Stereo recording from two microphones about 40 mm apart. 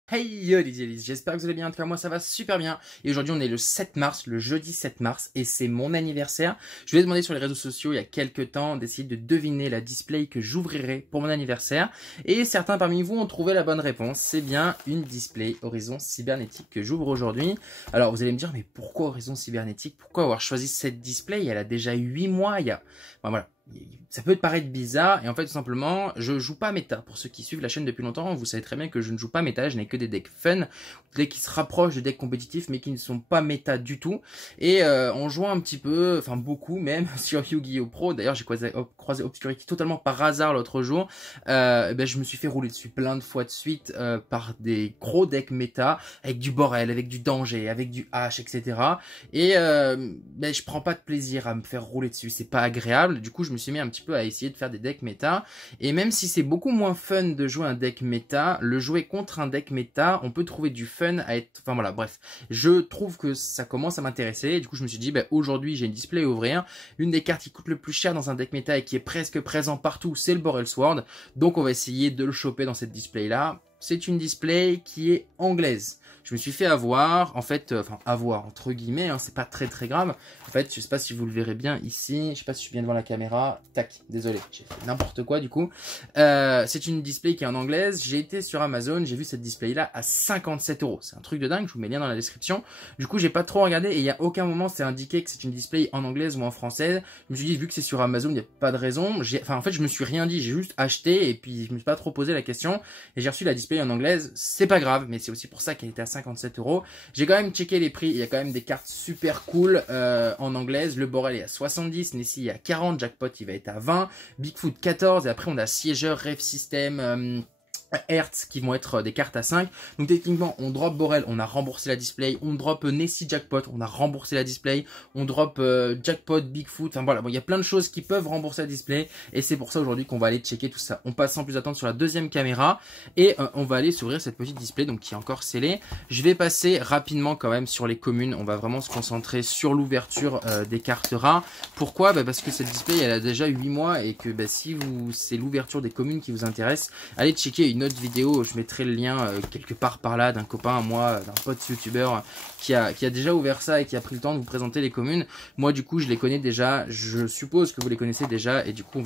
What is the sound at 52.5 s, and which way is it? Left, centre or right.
Speech, right.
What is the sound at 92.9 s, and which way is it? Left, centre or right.
Speech, right.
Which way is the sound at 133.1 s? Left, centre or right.
Right.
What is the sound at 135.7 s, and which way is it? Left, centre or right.
Speech, right.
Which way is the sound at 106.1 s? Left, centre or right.
Right.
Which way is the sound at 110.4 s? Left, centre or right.
Right.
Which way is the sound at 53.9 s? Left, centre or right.
Right.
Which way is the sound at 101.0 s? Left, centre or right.
Right.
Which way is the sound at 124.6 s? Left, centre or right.
Left.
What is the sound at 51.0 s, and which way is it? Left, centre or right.
Speech, right.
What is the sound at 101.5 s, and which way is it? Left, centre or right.
Speech, right.